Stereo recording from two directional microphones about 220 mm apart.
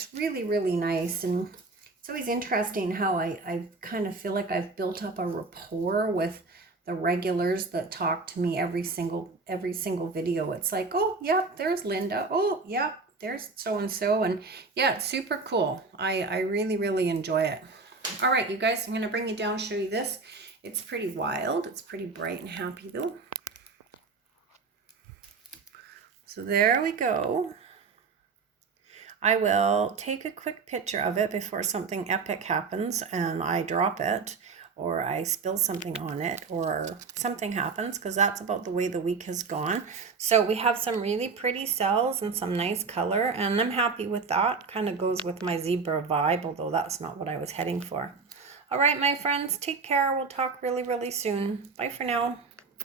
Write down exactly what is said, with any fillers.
really, really nice. And it's always interesting how I, I kind of feel like I've built up a rapport with the regulars that talk to me every single every single video. It's like, oh, yep, there's Linda. Oh, yep, there's so-and-so. And yeah, it's super cool. I, I really, really enjoy it. All right, you guys, I'm going to bring you down, show you this. It's pretty wild. It's pretty bright and happy, though. So there we go. I will take a quick picture of it before something epic happens and I drop it, or I spill something on it, or something happens, because that's about the way the week has gone. So we have some really pretty cells and some nice color, and I'm happy with that. Kind of goes with my zebra vibe, although that's not what I was heading for. All right, my friends, take care. We'll talk really, really soon. Bye for now.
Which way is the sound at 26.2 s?
45° right (ahead or behind).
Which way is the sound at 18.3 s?
50° right (ahead or behind).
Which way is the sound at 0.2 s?
45° right (ahead or behind).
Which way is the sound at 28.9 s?
30° right (ahead or behind).